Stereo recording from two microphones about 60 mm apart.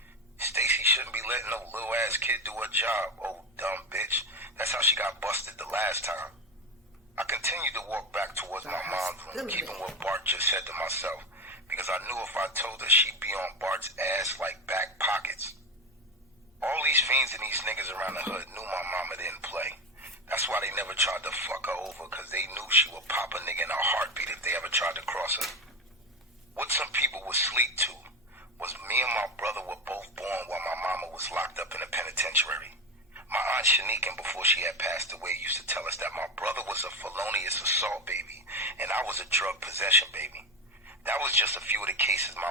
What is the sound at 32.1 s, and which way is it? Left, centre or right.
Speech, right.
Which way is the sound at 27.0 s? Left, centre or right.
Right.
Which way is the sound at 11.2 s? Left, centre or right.
Right.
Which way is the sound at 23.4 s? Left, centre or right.
Right.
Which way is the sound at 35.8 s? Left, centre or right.
Right.